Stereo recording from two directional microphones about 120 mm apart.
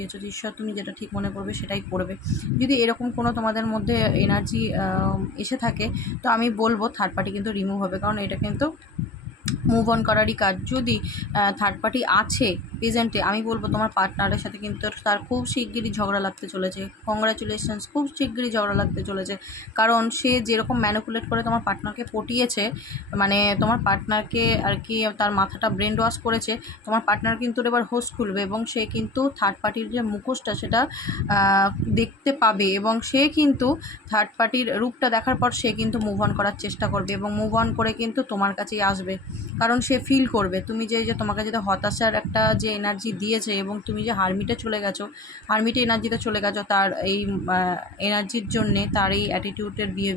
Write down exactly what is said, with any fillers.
জ্যোতিষর তুমি যেটা ঠিক মনে করবে সেটাই করবে। যদি এরকম কোনো তোমাদের মধ্যে এনার্জি এসে থাকে তো আমি বলবো থার্ড পার্টি কিন্তু রিমুভ হবে, কারণ এটা কিন্তু মুভ অন করারই কাজ। যদি থার্ড পার্টি আছে প্রেজেন্টে, আমি বলবো তোমার পার্টনারের সাথে কিন্তু তার খুব শিগগিরই ঝগড়া লাগতে চলেছে। কংগ্রাচুলেশনস, খুব শিগগিরই ঝগড়া লাগতে চলেছে, কারণ সে যেরকম ম্যানিপুলেট করে তোমার পার্টনারকে পটিয়েছে, মানে তোমার পার্টনারকে আর কি তার মাথাটা ব্রেন ওয়াশ করেছে, তোমার পার্টনার কিন্তু এবার হোশ খুলবে এবং সে কিন্তু থার্ড পার্টির যে মুখোশটা সেটা দেখতে পাবে এবং সে কিন্তু থার্ড পার্টির রূপটা দেখার পর সে কিন্তু মুভ অন করার চেষ্টা করবে এবং মুভ অন করে কিন্তু তোমার কাছেই আসবে, কারণ সে ফিল করবে তুমি যে যে তোমাকে যেটা হতাশার একটা যে এনার্জি দিয়েছে এবং তুমি যে হারমিটে চলে গেছো, হারমিটে এনার্জিতে চলে গেছো, তার এই এনার্জির জন্যে, তার এই অ্যাটিটিউডের বিহেভিয়ার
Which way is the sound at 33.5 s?
25° left (ahead or behind).